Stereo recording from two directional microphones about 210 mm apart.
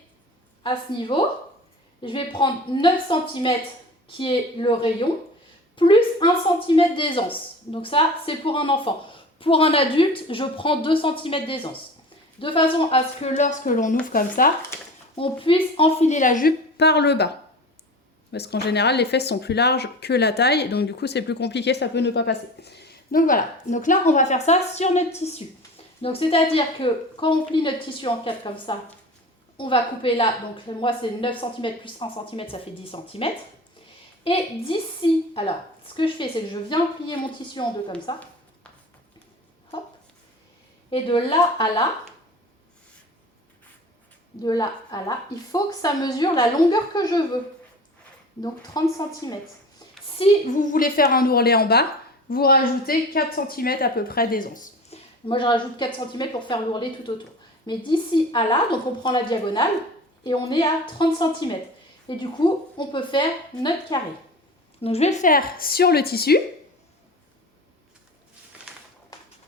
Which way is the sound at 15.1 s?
25° left (ahead or behind).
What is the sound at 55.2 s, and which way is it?
A woman's voice, 25° left (ahead or behind).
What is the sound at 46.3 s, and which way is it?
Speech, 20° left (ahead or behind).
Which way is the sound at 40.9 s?
25° left (ahead or behind).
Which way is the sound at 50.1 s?
30° left (ahead or behind).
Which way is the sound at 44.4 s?
20° left (ahead or behind).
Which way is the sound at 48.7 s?
20° left (ahead or behind).